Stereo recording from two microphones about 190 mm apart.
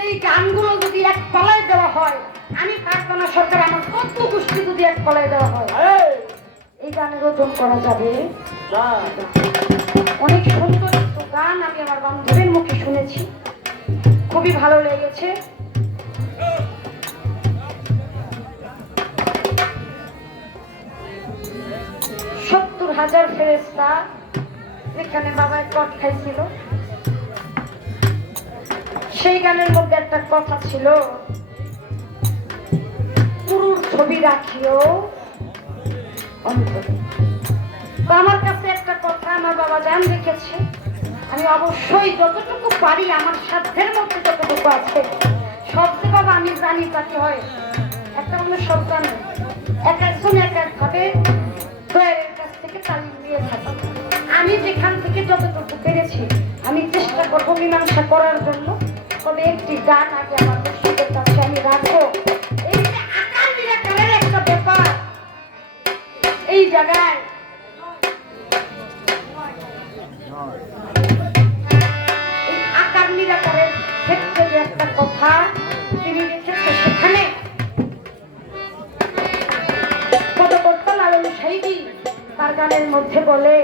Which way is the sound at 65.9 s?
50° right (ahead or behind).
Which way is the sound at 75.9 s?
60° right (ahead or behind).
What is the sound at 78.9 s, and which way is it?
Music, 50° right (ahead or behind).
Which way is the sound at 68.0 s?
50° right (ahead or behind).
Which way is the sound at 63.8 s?
50° right (ahead or behind).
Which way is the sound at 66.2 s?
50° right (ahead or behind).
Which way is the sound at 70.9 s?
50° right (ahead or behind).